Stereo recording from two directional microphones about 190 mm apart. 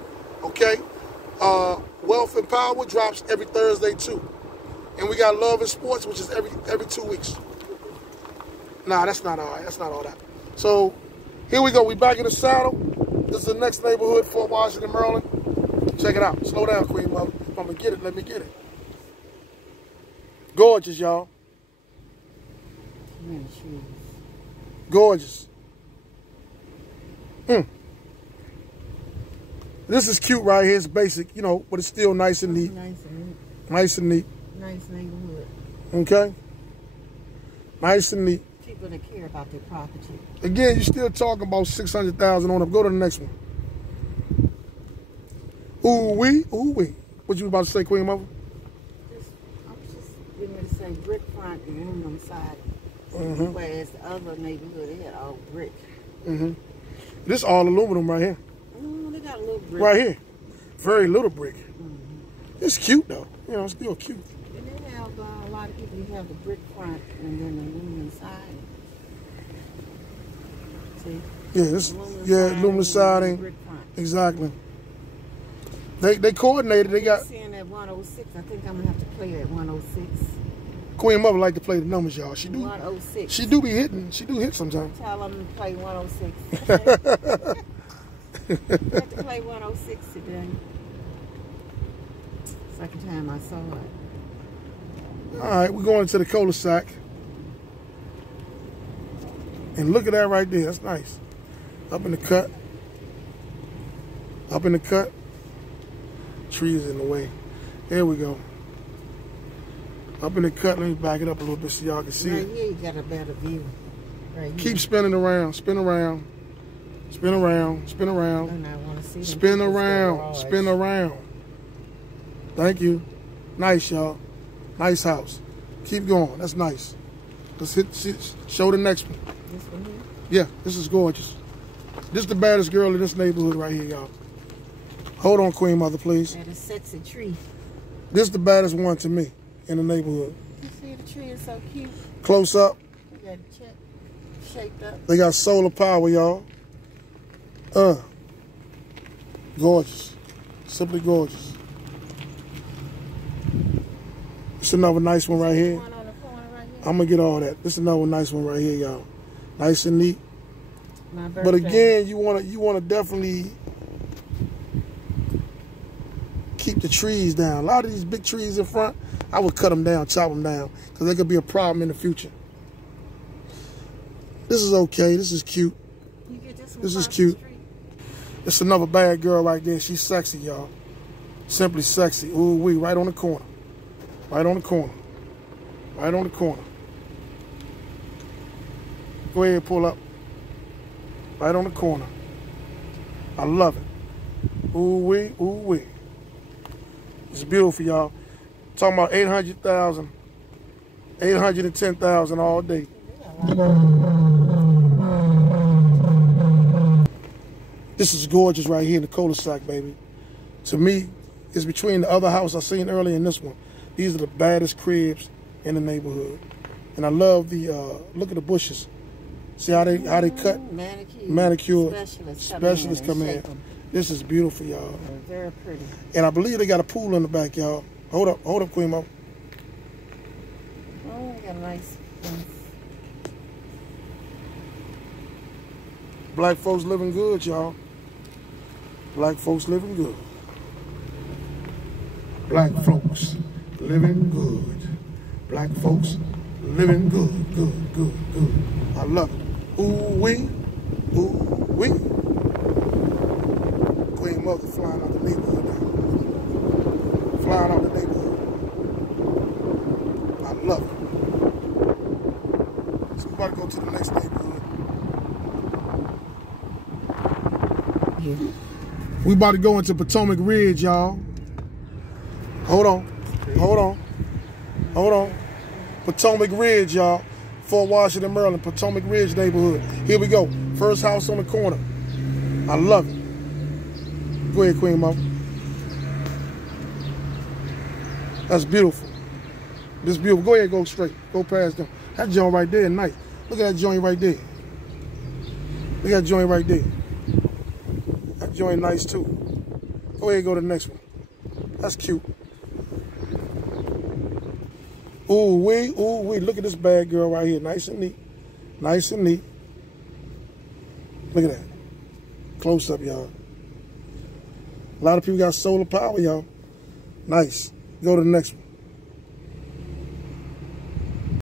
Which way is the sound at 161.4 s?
15° left (ahead or behind).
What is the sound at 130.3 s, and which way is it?
Speech, 5° left (ahead or behind).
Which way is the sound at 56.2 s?
Centre (ahead or behind).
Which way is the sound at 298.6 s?
10° left (ahead or behind).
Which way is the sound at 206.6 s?
30° right (ahead or behind).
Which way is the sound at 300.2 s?
10° left (ahead or behind).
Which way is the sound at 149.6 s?
25° left (ahead or behind).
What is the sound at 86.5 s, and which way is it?
A man's voice, 10° left (ahead or behind).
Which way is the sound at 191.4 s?
10° left (ahead or behind).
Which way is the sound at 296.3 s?
10° left (ahead or behind).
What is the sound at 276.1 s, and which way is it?
Speech, 10° left (ahead or behind).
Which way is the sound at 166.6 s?
15° left (ahead or behind).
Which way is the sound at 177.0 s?
15° left (ahead or behind).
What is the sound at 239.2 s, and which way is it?
Speech, 10° left (ahead or behind).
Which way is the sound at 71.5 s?
15° left (ahead or behind).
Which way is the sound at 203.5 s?
25° right (ahead or behind).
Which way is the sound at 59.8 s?
10° left (ahead or behind).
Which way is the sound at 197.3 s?
10° left (ahead or behind).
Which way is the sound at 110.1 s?
10° left (ahead or behind).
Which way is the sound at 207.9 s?
10° left (ahead or behind).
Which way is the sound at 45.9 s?
15° left (ahead or behind).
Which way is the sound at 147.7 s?
15° left (ahead or behind).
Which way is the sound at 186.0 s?
5° left (ahead or behind).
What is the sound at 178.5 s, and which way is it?
Speech, 10° left (ahead or behind).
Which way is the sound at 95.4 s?
10° left (ahead or behind).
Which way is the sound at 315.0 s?
15° left (ahead or behind).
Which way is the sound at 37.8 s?
10° left (ahead or behind).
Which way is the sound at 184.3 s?
5° left (ahead or behind).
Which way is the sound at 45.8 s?
15° left (ahead or behind).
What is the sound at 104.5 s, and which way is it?
A man's voice, 10° left (ahead or behind).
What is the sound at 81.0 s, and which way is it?
A man's voice, 5° left (ahead or behind).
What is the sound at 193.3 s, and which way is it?
Speech, 10° left (ahead or behind).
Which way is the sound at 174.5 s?
20° left (ahead or behind).